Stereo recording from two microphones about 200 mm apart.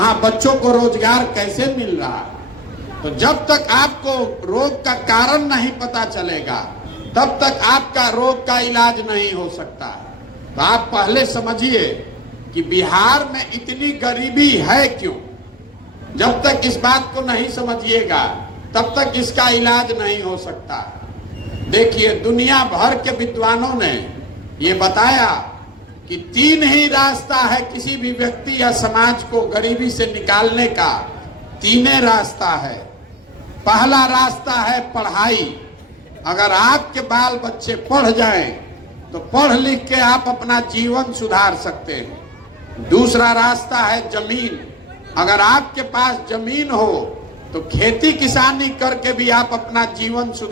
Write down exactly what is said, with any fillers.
हाँ, बच्चों को रोजगार कैसे मिल रहा है? तो जब तक आपको रोग का कारण नहीं पता चलेगा तब तक आपका रोग का इलाज नहीं हो सकता है। तो आप पहले समझिए कि बिहार में इतनी गरीबी है क्यों। जब तक इस बात को नहीं समझिएगा तब तक इसका इलाज नहीं हो सकता। देखिए, दुनिया भर के विद्वानों ने ये बताया कि तीन ही रास्ता है किसी भी व्यक्ति या समाज को गरीबी से निकालने का। तीन रास्ता है। पहला रास्ता है पढ़ाई। अगर आपके बाल बच्चे पढ़ जाएं तो पढ़ लिख के आप अपना जीवन सुधार सकते हैं। दूसरा रास्ता है जमीन। अगर आपके पास जमीन हो तो खेती किसानी करके भी आप अपना जीवन सुधार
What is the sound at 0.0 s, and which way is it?
A man's voice, 20° left (ahead or behind).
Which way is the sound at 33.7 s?
20° left (ahead or behind).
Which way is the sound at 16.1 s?
20° left (ahead or behind).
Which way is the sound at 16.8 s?
20° left (ahead or behind).